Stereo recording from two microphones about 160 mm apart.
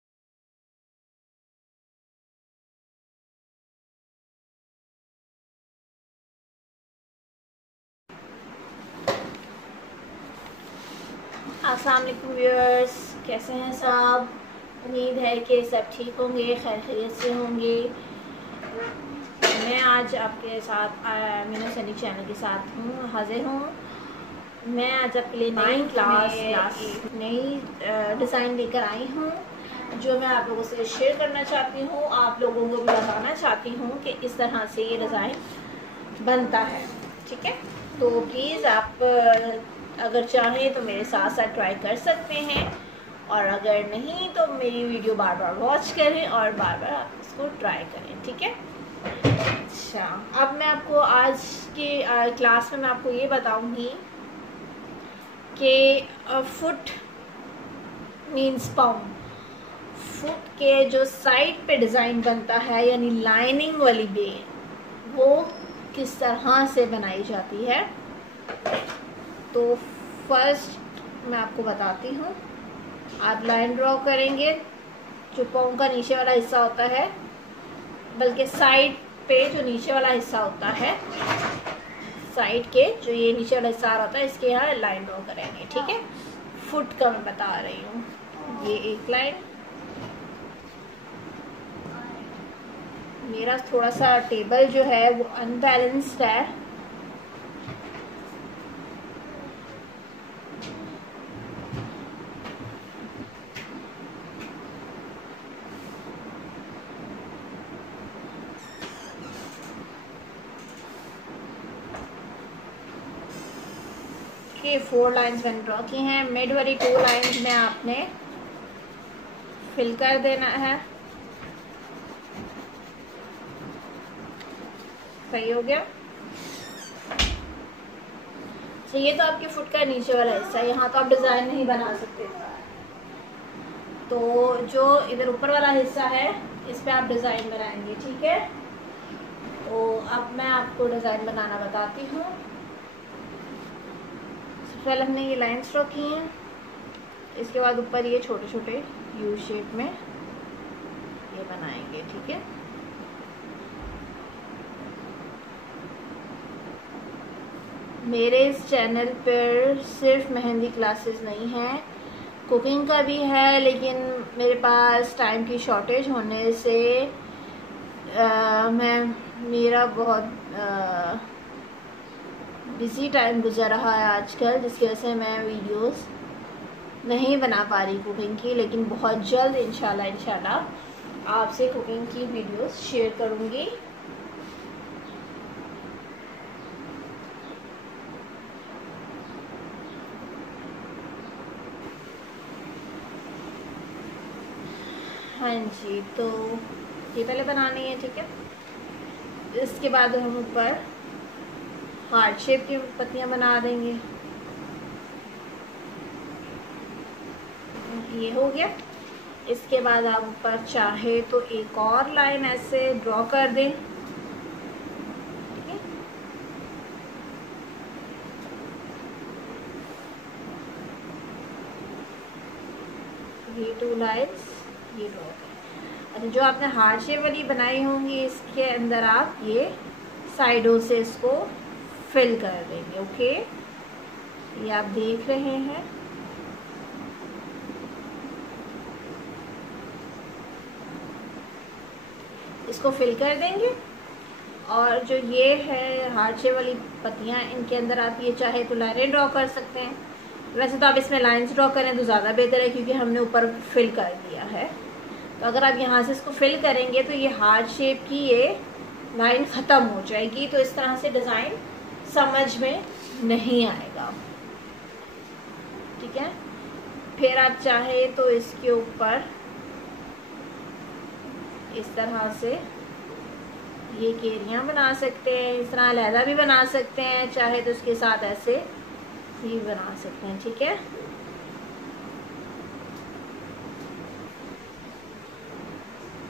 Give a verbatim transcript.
अस्सलाम वालेकुम व्यूअर्स, कैसे हैं सब। उम्मीद है कि सब ठीक होंगे, खैर खैरियत से होंगे। मैं आज आपके साथ मीनू सैनिक चैनल के साथ हूँ हाजिर हूँ। मैं आज आपके लिए नई क्लास क्लास नई डिज़ाइन लेकर आई हूँ जो मैं आप लोगों से शेयर करना चाहती हूँ, आप लोगों को भी बताना चाहती हूँ कि इस तरह से ये डिज़ाइन बनता है। ठीक है, तो प्लीज़ आप अगर चाहें तो मेरे साथ साथ ट्राई कर सकते हैं, और अगर नहीं तो मेरी वीडियो बार बार वॉच करें और बार बार आप इसको ट्राई करें। ठीक है, अच्छा अब मैं आपको आज के आ, क्लास में मैं आपको ये बताऊंगी कि फुट मींस पाउंड। फुट के जो साइड पे डिज़ाइन बनता है यानी लाइनिंग वाली बे, वो किस तरह से बनाई जाती है। तो फर्स्ट मैं आपको बताती हूँ। आप लाइन ड्रॉ करेंगे, जो पाँव का नीचे वाला हिस्सा होता है, बल्कि साइड पे जो नीचे वाला हिस्सा होता है, साइड के जो ये नीचे वाला हिस्सा होता है, इसके यहाँ लाइन ड्रॉ करेंगे। ठीक है, फुट का मैं बता रही हूँ। ये एक लाइन, मेरा थोड़ा सा टेबल जो है वो अनबैलेंस्ड है, के फोर लाइंस मैंने ड्रॉ की हैं। मिड वाली टू लाइंस में आपने फिल कर देना है। सही हो गया। तो ये तो आपके फुट का नीचे वाला हिस्सा, यहाँ तो आप डिज़ाइन नहीं बना सकते, तो जो इधर ऊपर वाला हिस्सा है इस पे आप डिज़ाइन बनाएंगे। ठीक है, तो अब मैं आपको डिज़ाइन बनाना बताती हूँ। पहले हमने ये लाइन्स ड्रॉ की हैं, इसके बाद ऊपर ये छोटे छोटे यू शेप में ये बनाएंगे। ठीक है, मेरे इस चैनल पर सिर्फ मेहंदी क्लासेस नहीं हैं, कुकिंग का भी है, लेकिन मेरे पास टाइम की शॉर्टेज होने से आ, मैं मेरा बहुत आ, बिज़ी टाइम गुजर रहा है आजकल, जिसकी वजह से मैं वीडियोस नहीं बना पा रही कुकिंग की। लेकिन बहुत जल्द इंशाल्लाह इंशाल्लाह आपसे कुकिंग की वीडियोस शेयर करूँगी। हाँ जी, तो ये पहले बनानी है। ठीक है, इसके बाद हम ऊपर हार्ट शेप की पत्तियां बना देंगे। ये हो गया। इसके बाद आप ऊपर चाहे तो एक और लाइन ऐसे ड्रॉ कर दें। ठीक है, ये टू लाइन्स ये ड्रॉ करें। अच्छा, जो आपने हार्ट शेप वाली बनाई होंगी इसके अंदर आप ये साइडों से इसको फिल कर देंगे। ओके, ये आप देख रहे हैं। इसको फिल कर देंगे, और जो ये है हार्ट शेप वाली पत्तियां, इनके अंदर आप ये चाहे तो लाइनें ड्रॉ कर सकते हैं। वैसे तो आप इसमें लाइंस ड्रॉ करें तो ज़्यादा बेहतर है, क्योंकि हमने ऊपर फिल कर दिया है। तो अगर आप यहाँ से इसको फिल करेंगे तो ये हार्ट शेप की ये लाइन ख़त्म हो जाएगी, तो इस तरह से डिज़ाइन समझ में नहीं आएगा। ठीक है, फिर आप चाहे तो इसके ऊपर इस तरह से ये केरियां बना सकते हैं, इस तरह अलहदा भी बना सकते हैं, चाहे तो इसके साथ ऐसे भी बना सकते हैं। ठीक है,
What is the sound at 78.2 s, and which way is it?
A woman's voice, 40° left (ahead or behind).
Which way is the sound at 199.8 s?
40° left (ahead or behind).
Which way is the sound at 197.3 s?
40° left (ahead or behind).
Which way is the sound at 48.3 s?
45° left (ahead or behind).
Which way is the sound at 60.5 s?
40° left (ahead or behind).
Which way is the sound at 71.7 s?
45° left (ahead or behind).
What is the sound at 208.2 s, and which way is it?
A woman's voice, 45° left (ahead or behind).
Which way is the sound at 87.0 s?
45° left (ahead or behind).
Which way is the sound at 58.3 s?
45° left (ahead or behind).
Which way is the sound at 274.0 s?
40° left (ahead or behind).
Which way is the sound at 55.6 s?
40° left (ahead or behind).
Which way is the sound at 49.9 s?
50° left (ahead or behind).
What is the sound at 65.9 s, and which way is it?
A woman's voice, 40° left (ahead or behind).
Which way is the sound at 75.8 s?
45° left (ahead or behind).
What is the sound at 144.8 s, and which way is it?
A woman's voice, 40° left (ahead or behind).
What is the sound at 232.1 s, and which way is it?
A woman's voice, 35° left (ahead or behind).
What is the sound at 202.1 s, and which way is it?
A woman's voice, 40° left (ahead or behind).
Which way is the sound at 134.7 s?
40° left (ahead or behind).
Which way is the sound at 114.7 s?
40° left (ahead or behind).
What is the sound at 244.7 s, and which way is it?
A woman's voice, 40° left (ahead or behind).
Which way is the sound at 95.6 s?
40° left (ahead or behind).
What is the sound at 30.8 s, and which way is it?
A woman's voice, 50° left (ahead or behind).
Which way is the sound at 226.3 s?
40° left (ahead or behind).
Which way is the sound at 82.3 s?
40° left (ahead or behind).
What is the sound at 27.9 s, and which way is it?
A woman's voice, 45° left (ahead or behind).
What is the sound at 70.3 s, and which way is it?
A woman's voice, 45° left (ahead or behind).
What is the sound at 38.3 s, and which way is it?
A woman's voice, 50° left (ahead or behind).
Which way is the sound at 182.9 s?
55° left (ahead or behind).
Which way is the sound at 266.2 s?
40° left (ahead or behind).